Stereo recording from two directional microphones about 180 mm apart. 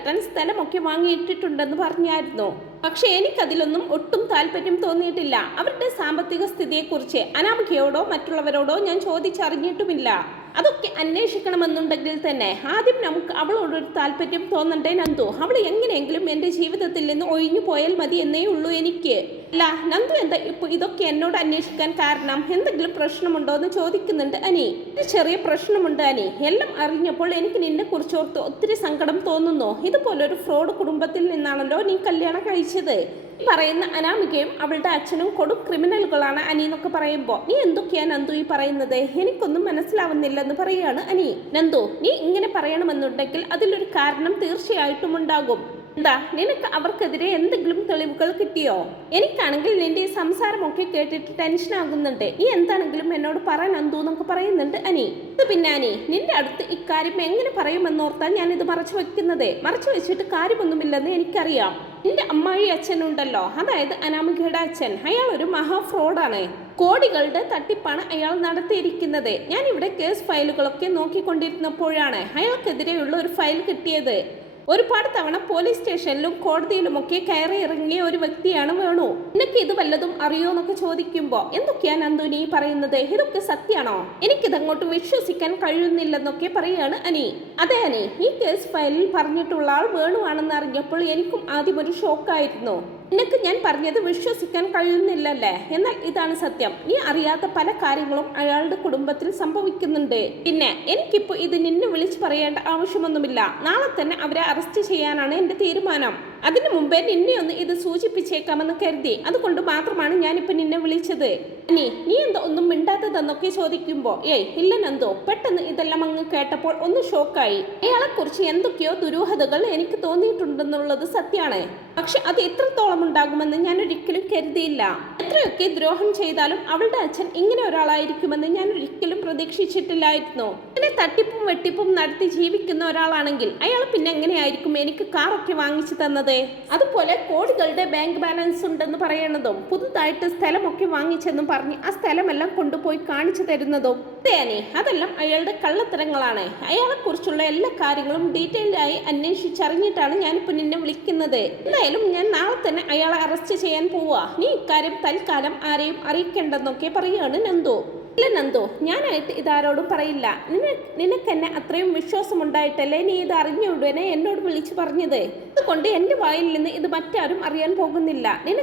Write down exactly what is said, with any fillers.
ഏട്ടൻ സ്ഥലമൊക്കെ വാങ്ങിയിട്ടിട്ടുണ്ടെന്ന് പറഞ്ഞായിരുന്നു. പക്ഷെ എനിക്കതിലൊന്നും ഒട്ടും താല്പര്യം തോന്നിയിട്ടില്ല. അവരുടെ സാമ്പത്തിക സ്ഥിതിയെക്കുറിച്ച് അനാമികയോടോ മറ്റുള്ളവരോടോ ഞാൻ ചോദിച്ചറിഞ്ഞിട്ടുമില്ല. അതൊക്കെ അന്വേഷിക്കണമെന്നുണ്ടെങ്കിൽ തന്നെ ആദ്യം നമുക്ക് അവളോടൊരു താല്പര്യം തോന്നണ്ടേ നന്ദു. അവൾ എങ്ങനെയെങ്കിലും എൻ്റെ ജീവിതത്തിൽ നിന്ന് ഒഴിഞ്ഞു പോയാൽ മതി എന്നേ ഉള്ളൂ എനിക്ക്. അല്ല നന്ദു, എന്താ ഇപ്പോൾ ഇതൊക്കെ എന്നോട് അന്വേഷിക്കാൻ കാരണം? എന്തെങ്കിലും പ്രശ്നമുണ്ടോ എന്ന് ചോദിക്കുന്നുണ്ട് അനി. ഒരു ചെറിയ പ്രശ്നമുണ്ട് അനി. എല്ലാം അറിഞ്ഞപ്പോൾ എനിക്ക് നിന്നെ കുറിച്ച് ഓർത്ത് ഒത്തിരി സങ്കടം തോന്നുന്നു. ഇതുപോലൊരു ഫ്രോഡ് കുടുംബത്തിൽ നിന്നാണല്ലോ നീ കല്യാണം കഴിച്ചത്. പറയുന്ന അനാമികയും അവളുടെ അച്ഛനും കൊടും ക്രിമിനലുകളാണ് അനി എന്നൊക്കെ പറയുമ്പോൾ നീ എന്തൊക്കെയാ നന്ദു ഈ പറയുന്നത്? എനിക്കൊന്നും മനസ്സിലാവുന്നില്ലെന്ന് പറയാണ് അനി. നന്ദു, നീ ഇങ്ങനെ പറയണമെന്നുണ്ടെങ്കിൽ അതിലൊരു കാരണം തീർച്ചയായിട്ടും ഉണ്ടാകും. എന്താ, നിനക്ക് അവർക്കെതിരെ എന്തെങ്കിലും തെളിവുകൾ കിട്ടിയോ? എനിക്കാണെങ്കിൽ നിന്റെ ഈ സംസാരമൊക്കെ കേട്ടിട്ട് ടെൻഷൻ ആകുന്നുണ്ട്. നീ എന്താണെങ്കിലും എന്നോട് പറ നന്ദു എന്നൊക്കെ പറയുന്നുണ്ട് അനി. ഇത് പിന്നെ അനി, നിന്റെ അടുത്ത് ഇക്കാര്യം എങ്ങനെ പറയുമെന്നോർത്താൽ ഞാനിത് മറച്ചു വെക്കുന്നത്. മറച്ചു വെച്ചിട്ട് കാര്യമൊന്നുമില്ലെന്ന് എനിക്കറിയാം. നിന്റെ അമ്മായി അച്ഛനുണ്ടല്ലോ, അതായത് അനാമികയുടെ അച്ഛൻ, അയാൾ ഒരു മഹാ ഫ്രോഡാണ്. കോടികളുടെ തട്ടിപ്പാണ് അയാൾ നടത്തിയിരിക്കുന്നത്. ഞാൻ ഇവിടെ കേസ് ഫയലുകളൊക്കെ നോക്കിക്കൊണ്ടിരുന്നപ്പോഴാണ് അയാൾക്കെതിരെയുള്ള ഒരു ഫയൽ കിട്ടിയത്. ഒരുപാട് തവണ പോലീസ് സ്റ്റേഷനിലും കോടതിയിലുമൊക്കെ കയറി ഇറങ്ങിയ ഒരു വ്യക്തിയാണ് വേണു. നിനക്ക് ഇത് വല്ലതും അറിയോ എന്നൊക്കെ ചോദിക്കുമ്പോൾ എന്തൊക്കെയാ നന്ദു നീ പറയുന്നത്? ഇതൊക്കെ സത്യമാണോ? എനിക്കിതങ്ങോട്ട് വിശ്വസിക്കാൻ കഴിയുന്നില്ലെന്നൊക്കെ പറയാണ് അനി. അതെ അനി, ഈ കേസ് ഫയലിൽ പറഞ്ഞിട്ടുള്ള ആൾ വേണു ആണെന്ന് അറിഞ്ഞപ്പോൾ എനിക്കും ആദ്യം ഒരു ഷോക്കായിരുന്നു. നിനക്ക് ഞാൻ പറഞ്ഞത് വിശ്വസിക്കാൻ കഴിയുന്നില്ലല്ലേ? എന്നാൽ ഇതാണ് സത്യം. നീ അറിയാത്ത പല കാര്യങ്ങളും അയാളുടെ കുടുംബത്തിൽ സംഭവിക്കുന്നുണ്ട്. പിന്നെ എനിക്കിപ്പോൾ ഇത് നിന്നെ വിളിച്ചു പറയേണ്ട ആവശ്യമൊന്നുമില്ല. നാളെ തന്നെ അവരെ അറസ്റ്റ് ചെയ്യാനാണ് എൻ്റെ തീരുമാനം. അതിനു മുമ്പേ നിന്നെ ഒന്ന് ഇത് സൂചിപ്പിച്ചേക്കാമെന്ന് കരുതി. അതുകൊണ്ട് മാത്രമാണ് ഞാനിപ്പോൾ നിന്നെ വിളിച്ചത്. നീ നീ എന്താ ഒന്നും മിണ്ടാത്തതെന്നൊക്കെ ചോദിക്കുമ്പോൾ ഏയ് ഇല്ല നന്ദു. പെട്ടെന്ന് ഇതെല്ലാം അങ്ങ് കേട്ടപ്പോൾ ഒന്ന് ഷോക്കായി. അയാളെ കുറിച്ച് എന്തൊക്കെയോ ദുരൂഹതകൾ എനിക്ക് തോന്നിയിട്ടുണ്ടെന്നുള്ളത് സത്യമാണ്. പക്ഷെ അത് എത്രത്തോളം ഉണ്ടാകുമെന്ന് ഞാൻ ഒരിക്കലും കരുതിയില്ല. എത്രയൊക്കെ ദ്രോഹം ചെയ്താലും അവളുടെ അച്ഛൻ ഇങ്ങനെ ഒരാളായിരിക്കുമെന്ന് ഞാൻ ഒരിക്കലും പ്രതീക്ഷിച്ചിട്ടില്ലായിരുന്നു. ഇങ്ങനെ തട്ടിപ്പും വെട്ടിപ്പും നടത്തി ജീവിക്കുന്ന ഒരാളാണെങ്കിൽ അയാൾ പിന്നെ എങ്ങനെയായിരിക്കും എനിക്ക് കാറൊക്കെ വാങ്ങിച്ചു തന്നത്? അതുപോലെ കോടികളുടെ ബാങ്ക് ബാലൻസ് ഉണ്ടെന്ന് പറയണതും പുതുതായിട്ട് സ്ഥലമൊക്കെ വാങ്ങിച്ചെന്നും പറഞ്ഞ് ആ സ്ഥലമെല്ലാം കൊണ്ടുപോയി കാണിച്ചു തരുന്നതും അതെ, അതെല്ലാം അയാളുടെ കള്ളത്തരങ്ങളാണ്. അയാളെ കുറിച്ചുള്ള എല്ലാ കാര്യങ്ങളും ഡീറ്റെയിൽഡ് ആയി അന്വേഷിച്ചറിഞ്ഞിട്ടാണ് ഞാനിപ്പോൾ നിന്നെ വിളിക്കുന്നത്. എന്തായാലും ഞാൻ നാളെ തന്നെ അയാളെ അറസ്റ്റ് ചെയ്യാൻ പോവാ. നീ ഇക്കാര്യം തൽക്കാലം ആരെയും അറിയിക്കേണ്ടെന്നൊക്കെ പറയാണ് നന്ദു. ഇല്ല നന്ദു, ഞാനായിട്ട് ഇതാരോടും പറയില്ല. നിന നിനക്കെന്നെ അത്രയും വിശ്വാസമുണ്ടായിട്ടല്ലേ നീ ഇത് അറിഞ്ഞ ഉടനെ എന്നോട് വിളിച്ചു പറഞ്ഞത്. അതുകൊണ്ട് എൻ്റെ വായിൽ നിന്ന് ഇത് മറ്റാരും അറിയാൻ പോകുന്നില്ല.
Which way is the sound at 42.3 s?
10° right (ahead or behind).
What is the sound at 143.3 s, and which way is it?
A woman's voice, 20° right (ahead or behind).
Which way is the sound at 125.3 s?
15° right (ahead or behind).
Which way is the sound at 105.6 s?
20° right (ahead or behind).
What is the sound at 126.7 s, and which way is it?
A woman's voice, 15° right (ahead or behind).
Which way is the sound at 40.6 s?
20° right (ahead or behind).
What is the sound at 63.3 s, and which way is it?
A woman's voice, 15° right (ahead or behind).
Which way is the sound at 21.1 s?
15° right (ahead or behind).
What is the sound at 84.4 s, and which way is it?
A woman's voice, 15° right (ahead or behind).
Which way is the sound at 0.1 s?
15° right (ahead or behind).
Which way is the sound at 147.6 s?
15° right (ahead or behind).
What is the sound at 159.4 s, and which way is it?
A woman's voice, 25° right (ahead or behind).